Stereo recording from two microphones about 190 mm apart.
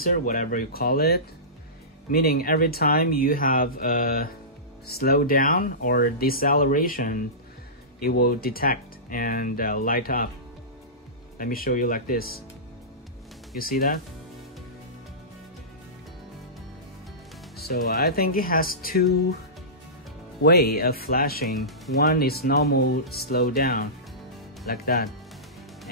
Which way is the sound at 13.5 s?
50° left (ahead or behind).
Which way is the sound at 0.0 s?
45° left (ahead or behind).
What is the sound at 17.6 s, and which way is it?
Speech, 55° left (ahead or behind).